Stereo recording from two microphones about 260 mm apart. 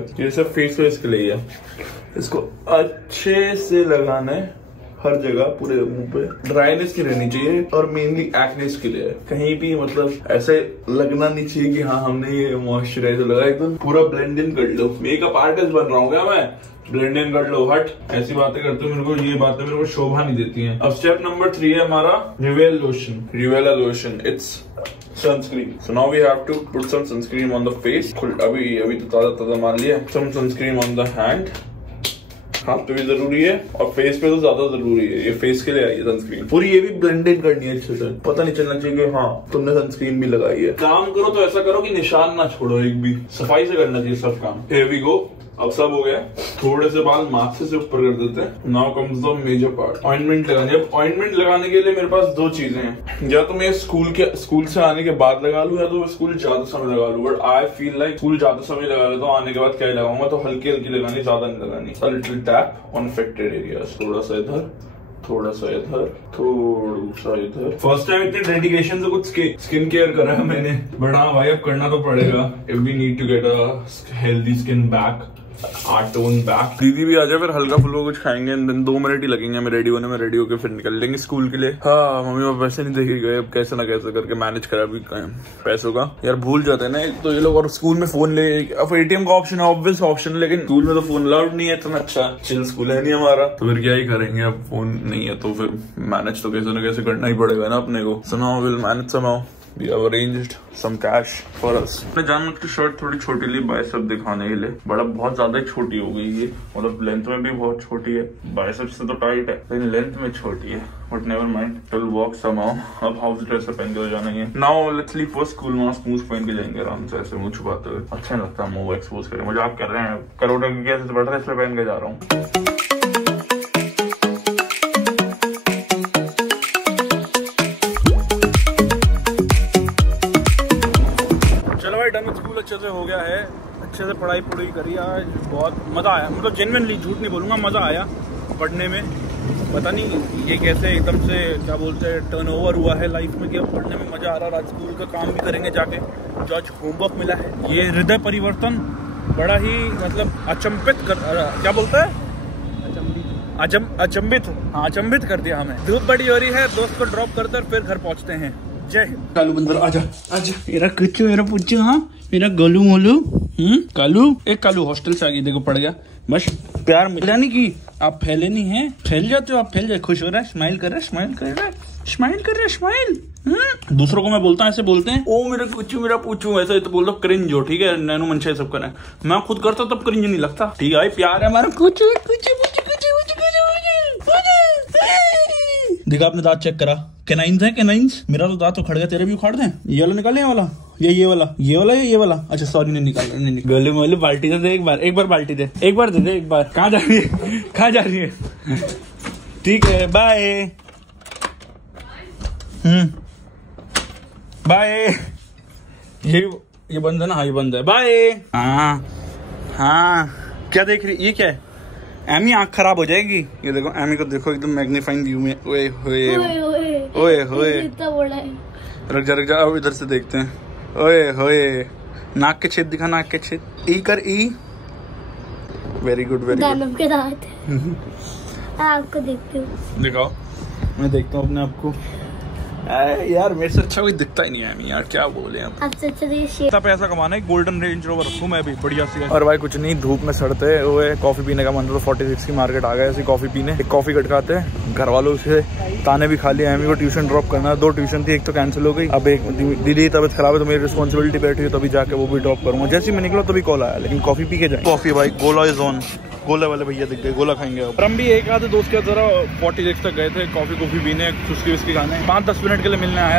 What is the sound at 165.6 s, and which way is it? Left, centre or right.
Speech, centre.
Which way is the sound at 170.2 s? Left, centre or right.
Centre.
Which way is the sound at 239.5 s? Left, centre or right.
Centre.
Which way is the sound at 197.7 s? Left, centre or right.
Centre.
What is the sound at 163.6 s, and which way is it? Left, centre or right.
Speech, right.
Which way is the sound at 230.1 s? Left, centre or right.
Centre.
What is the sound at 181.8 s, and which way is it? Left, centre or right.
Speech, centre.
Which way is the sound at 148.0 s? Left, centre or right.
Centre.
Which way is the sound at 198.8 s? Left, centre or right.
Centre.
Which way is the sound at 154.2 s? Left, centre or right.
Centre.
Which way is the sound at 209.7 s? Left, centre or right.
Right.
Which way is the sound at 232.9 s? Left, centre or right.
Centre.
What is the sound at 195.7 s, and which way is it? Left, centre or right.
A man's voice, left.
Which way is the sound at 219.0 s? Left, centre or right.
Centre.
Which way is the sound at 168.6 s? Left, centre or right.
Right.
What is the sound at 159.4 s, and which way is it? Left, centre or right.
A man's voice, left.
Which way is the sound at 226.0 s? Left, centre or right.
Centre.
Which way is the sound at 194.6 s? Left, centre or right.
Centre.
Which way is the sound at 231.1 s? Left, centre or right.
Centre.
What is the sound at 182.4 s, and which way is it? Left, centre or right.
Speech, centre.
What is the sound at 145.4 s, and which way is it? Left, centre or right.
Speech, centre.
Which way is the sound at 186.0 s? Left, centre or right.
Centre.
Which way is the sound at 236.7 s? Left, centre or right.
Centre.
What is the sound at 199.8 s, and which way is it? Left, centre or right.
Speech, centre.